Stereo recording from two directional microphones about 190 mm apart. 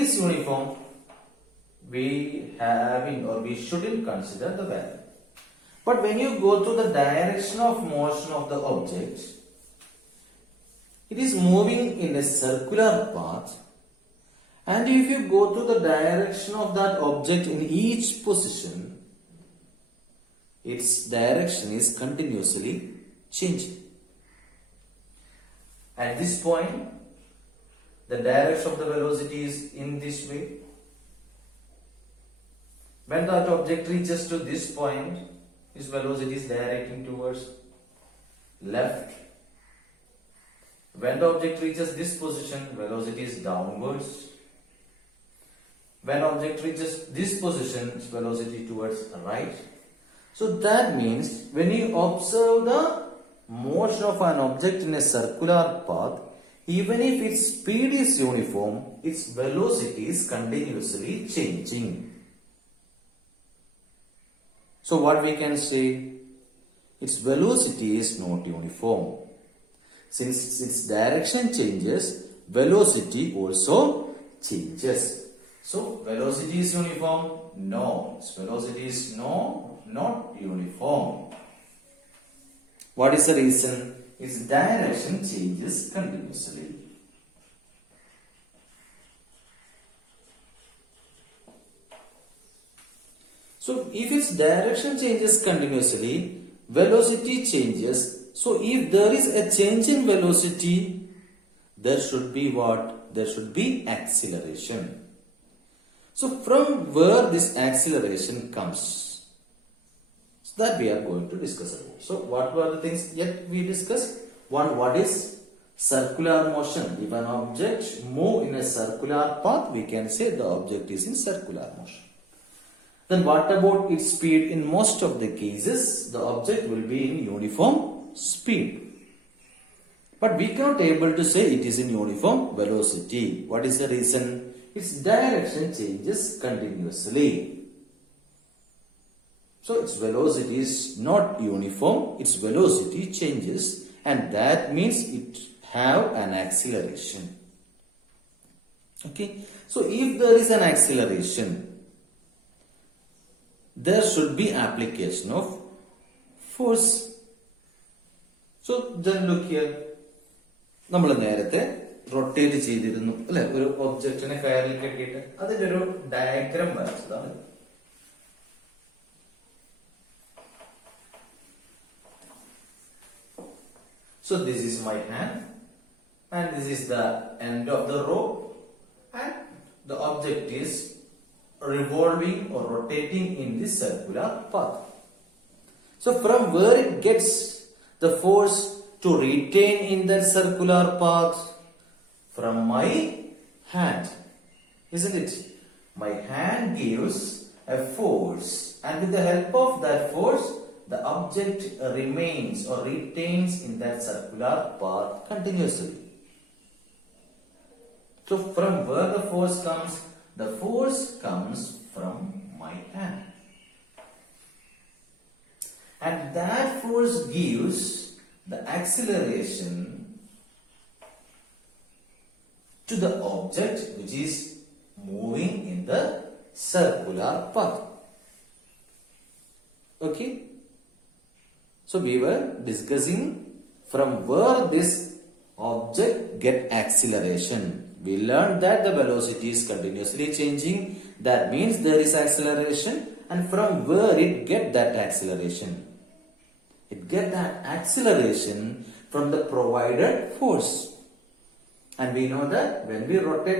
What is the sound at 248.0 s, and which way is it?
Speech, 30° right (ahead or behind).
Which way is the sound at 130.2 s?
30° right (ahead or behind).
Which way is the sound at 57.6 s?
20° right (ahead or behind).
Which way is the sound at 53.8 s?
10° right (ahead or behind).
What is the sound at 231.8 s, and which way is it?
Speech, 25° right (ahead or behind).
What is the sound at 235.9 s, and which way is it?
Speech, 35° right (ahead or behind).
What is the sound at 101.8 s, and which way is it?
Speech, 30° right (ahead or behind).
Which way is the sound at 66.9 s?
20° right (ahead or behind).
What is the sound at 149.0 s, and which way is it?
A man's voice, 35° right (ahead or behind).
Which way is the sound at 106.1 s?
30° right (ahead or behind).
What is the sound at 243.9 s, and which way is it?
Speech, 25° right (ahead or behind).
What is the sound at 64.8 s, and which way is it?
Speech, 25° right (ahead or behind).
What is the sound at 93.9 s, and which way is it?
Speech, 25° right (ahead or behind).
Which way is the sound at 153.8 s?
35° right (ahead or behind).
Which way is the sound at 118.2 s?
25° right (ahead or behind).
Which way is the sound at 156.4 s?
30° right (ahead or behind).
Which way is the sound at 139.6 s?
25° right (ahead or behind).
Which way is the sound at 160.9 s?
35° right (ahead or behind).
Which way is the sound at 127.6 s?
30° right (ahead or behind).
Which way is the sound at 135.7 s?
25° right (ahead or behind).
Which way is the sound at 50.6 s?
20° right (ahead or behind).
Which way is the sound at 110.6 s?
30° right (ahead or behind).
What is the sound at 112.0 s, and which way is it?
Speech, 20° right (ahead or behind).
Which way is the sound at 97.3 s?
30° right (ahead or behind).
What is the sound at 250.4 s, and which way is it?
Speech, 30° right (ahead or behind).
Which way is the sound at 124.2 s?
35° right (ahead or behind).